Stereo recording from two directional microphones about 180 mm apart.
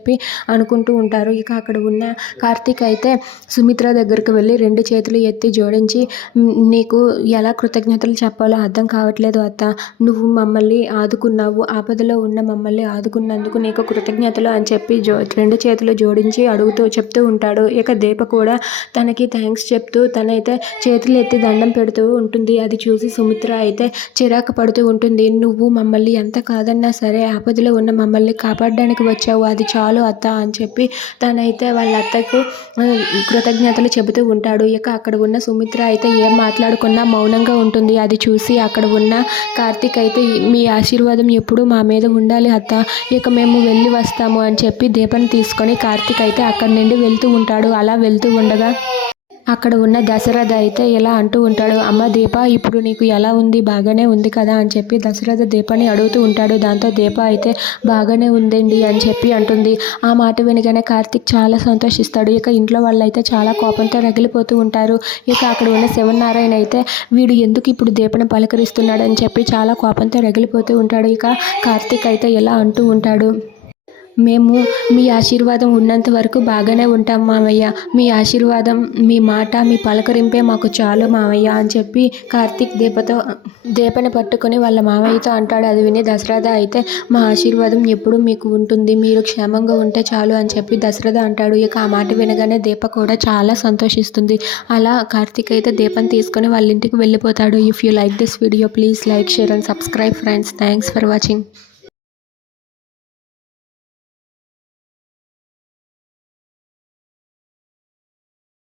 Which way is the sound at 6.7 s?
50° left (ahead or behind).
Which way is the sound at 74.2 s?
35° left (ahead or behind).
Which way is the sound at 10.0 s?
30° left (ahead or behind).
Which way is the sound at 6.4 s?
30° left (ahead or behind).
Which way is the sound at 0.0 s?
50° left (ahead or behind).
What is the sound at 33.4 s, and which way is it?
A woman's voice, 45° left (ahead or behind).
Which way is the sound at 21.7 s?
35° left (ahead or behind).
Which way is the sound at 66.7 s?
55° left (ahead or behind).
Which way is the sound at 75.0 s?
50° left (ahead or behind).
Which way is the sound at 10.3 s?
45° left (ahead or behind).